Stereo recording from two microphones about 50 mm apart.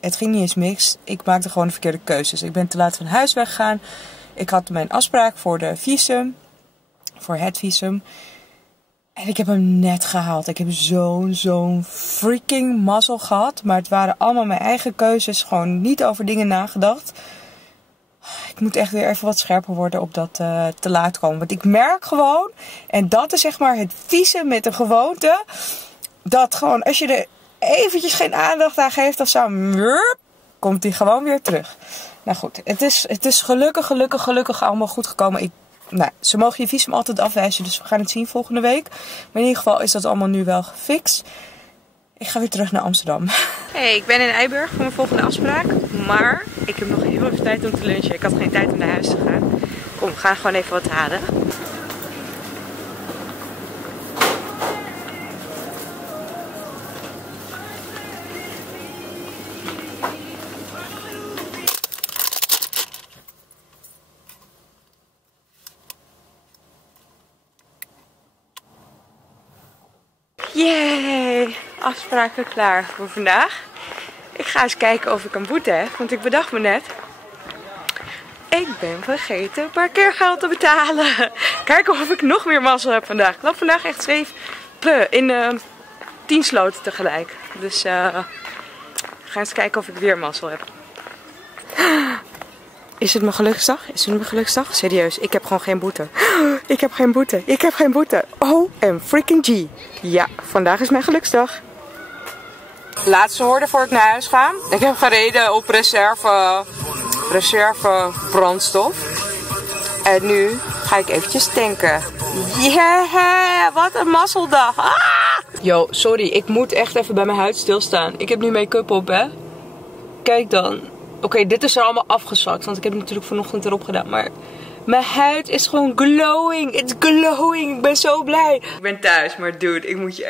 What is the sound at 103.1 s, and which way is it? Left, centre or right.
Speech, centre.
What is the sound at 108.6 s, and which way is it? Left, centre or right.
Music, centre.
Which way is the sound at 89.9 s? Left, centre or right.
Centre.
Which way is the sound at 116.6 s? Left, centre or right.
Centre.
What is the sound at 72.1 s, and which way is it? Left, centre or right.
Speech, centre.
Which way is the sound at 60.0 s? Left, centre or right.
Left.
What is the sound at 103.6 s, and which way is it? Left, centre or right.
Speech, right.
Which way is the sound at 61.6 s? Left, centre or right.
Centre.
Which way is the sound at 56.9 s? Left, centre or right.
Centre.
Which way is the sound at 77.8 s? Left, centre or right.
Centre.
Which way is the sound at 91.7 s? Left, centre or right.
Centre.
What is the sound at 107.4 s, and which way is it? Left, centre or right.
Speech, centre.